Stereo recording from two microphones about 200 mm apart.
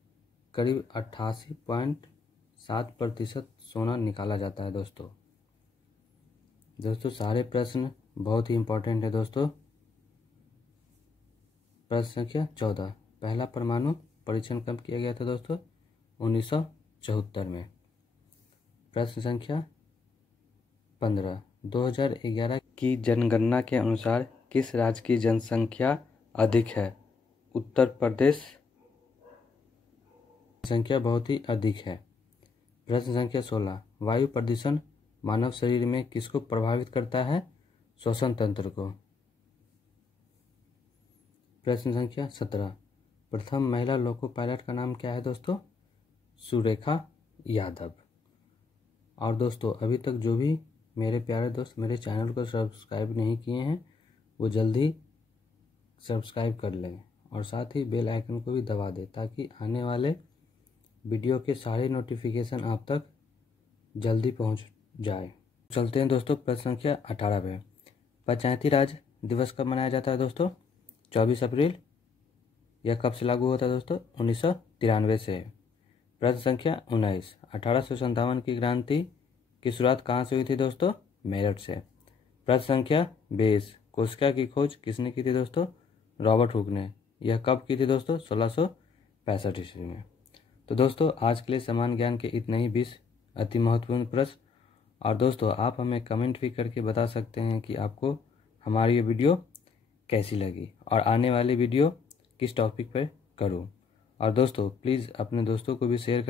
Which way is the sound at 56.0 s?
25° left (ahead or behind).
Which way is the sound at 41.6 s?
25° left (ahead or behind).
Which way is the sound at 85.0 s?
25° left (ahead or behind).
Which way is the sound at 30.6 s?
25° left (ahead or behind).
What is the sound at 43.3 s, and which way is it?
Speech, 25° left (ahead or behind).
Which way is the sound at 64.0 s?
25° left (ahead or behind).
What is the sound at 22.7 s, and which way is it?
Speech, 5° left (ahead or behind).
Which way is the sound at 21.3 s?
25° left (ahead or behind).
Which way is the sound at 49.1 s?
25° left (ahead or behind).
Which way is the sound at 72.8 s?
25° left (ahead or behind).